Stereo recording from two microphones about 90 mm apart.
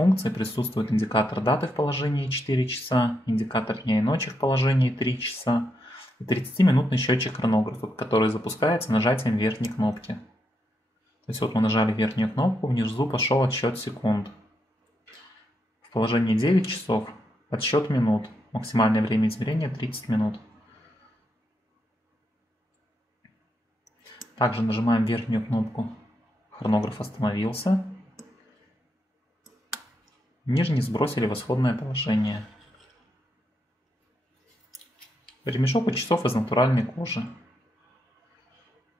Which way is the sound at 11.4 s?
70° left (ahead or behind).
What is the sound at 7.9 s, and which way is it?
Speech, 90° left.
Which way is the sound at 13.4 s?
60° left (ahead or behind).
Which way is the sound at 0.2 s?
85° left.